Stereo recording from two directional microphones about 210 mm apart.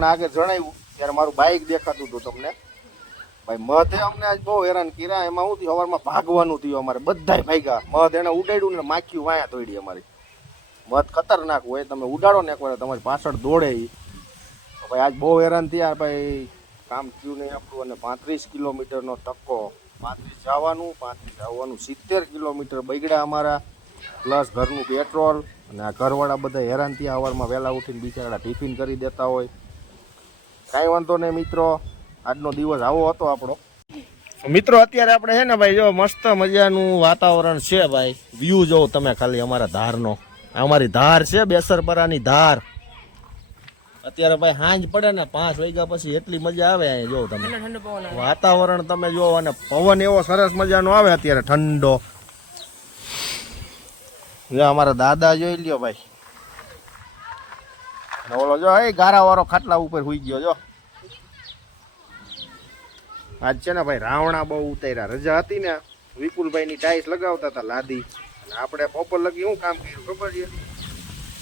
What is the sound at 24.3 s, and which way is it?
Speech, 15° right (ahead or behind).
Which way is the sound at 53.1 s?
5° left (ahead or behind).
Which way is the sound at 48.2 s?
15° left (ahead or behind).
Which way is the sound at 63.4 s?
15° right (ahead or behind).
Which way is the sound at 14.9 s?
10° right (ahead or behind).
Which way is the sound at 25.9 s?
10° left (ahead or behind).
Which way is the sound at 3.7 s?
5° right (ahead or behind).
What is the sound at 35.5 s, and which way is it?
Speech, 10° left (ahead or behind).